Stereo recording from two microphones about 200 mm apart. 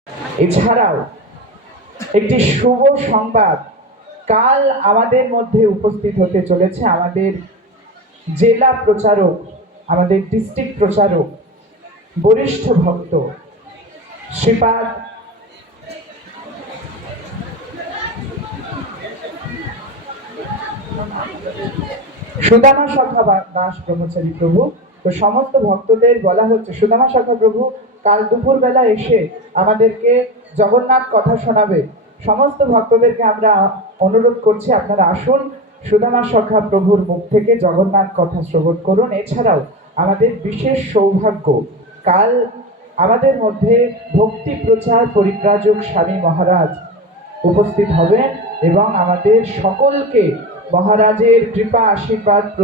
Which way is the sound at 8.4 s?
35° right (ahead or behind).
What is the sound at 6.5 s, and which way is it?
Speech, 35° right (ahead or behind).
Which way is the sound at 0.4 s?
40° right (ahead or behind).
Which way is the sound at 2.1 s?
35° right (ahead or behind).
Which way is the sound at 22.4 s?
40° right (ahead or behind).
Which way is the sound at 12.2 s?
35° right (ahead or behind).